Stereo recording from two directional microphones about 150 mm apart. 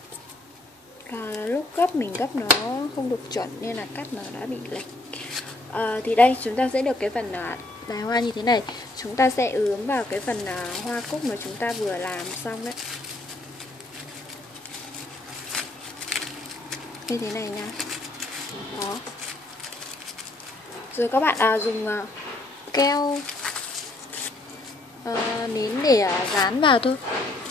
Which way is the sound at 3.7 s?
10° left (ahead or behind).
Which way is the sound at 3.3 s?
25° left (ahead or behind).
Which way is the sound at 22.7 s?
25° left (ahead or behind).